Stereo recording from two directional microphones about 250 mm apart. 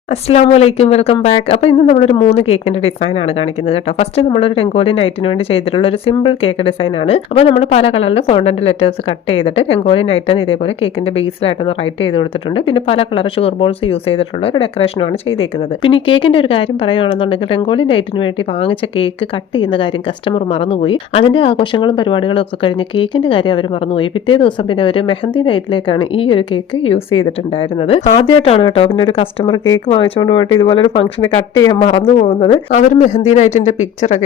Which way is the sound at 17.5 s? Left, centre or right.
Left.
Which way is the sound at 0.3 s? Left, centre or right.
Left.